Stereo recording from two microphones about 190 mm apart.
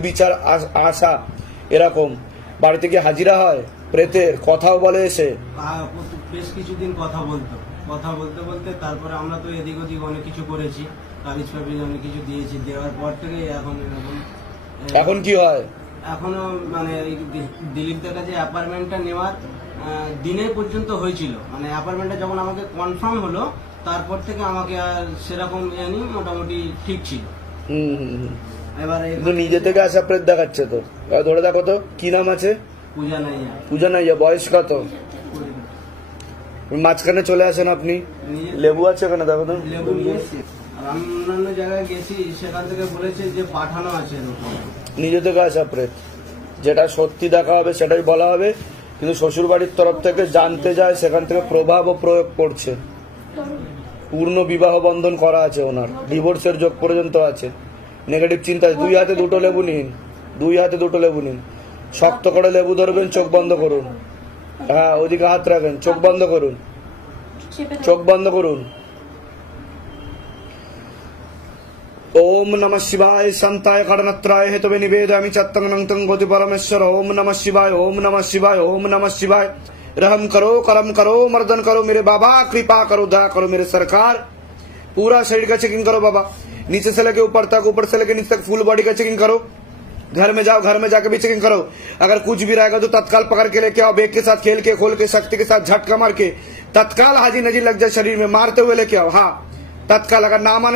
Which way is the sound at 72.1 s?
50° right (ahead or behind).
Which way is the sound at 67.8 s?
45° right (ahead or behind).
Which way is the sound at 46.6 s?
40° right (ahead or behind).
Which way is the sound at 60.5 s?
45° right (ahead or behind).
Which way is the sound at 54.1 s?
40° right (ahead or behind).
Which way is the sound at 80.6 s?
45° right (ahead or behind).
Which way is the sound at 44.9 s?
45° right (ahead or behind).